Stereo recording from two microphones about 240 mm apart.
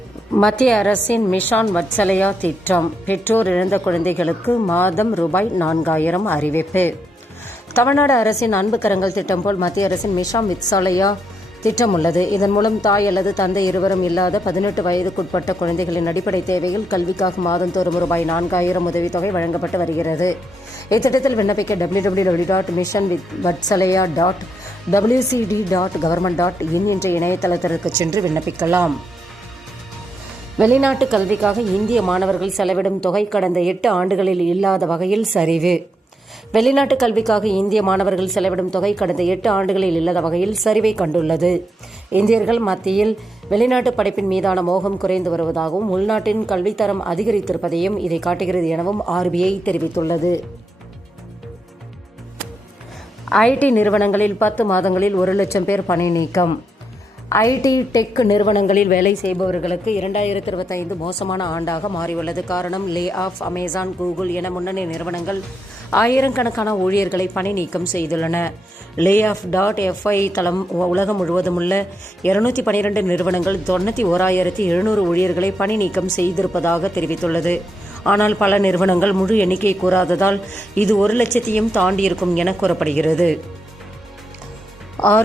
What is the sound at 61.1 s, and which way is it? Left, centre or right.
A woman's voice, left.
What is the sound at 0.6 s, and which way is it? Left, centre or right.
A woman's voice, centre.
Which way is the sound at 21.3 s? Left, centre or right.
Centre.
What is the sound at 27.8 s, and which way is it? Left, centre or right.
Speech, centre.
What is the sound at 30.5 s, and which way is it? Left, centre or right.
A woman's voice, centre.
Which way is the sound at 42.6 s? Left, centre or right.
Centre.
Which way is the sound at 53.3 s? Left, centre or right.
Centre.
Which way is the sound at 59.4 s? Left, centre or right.
Left.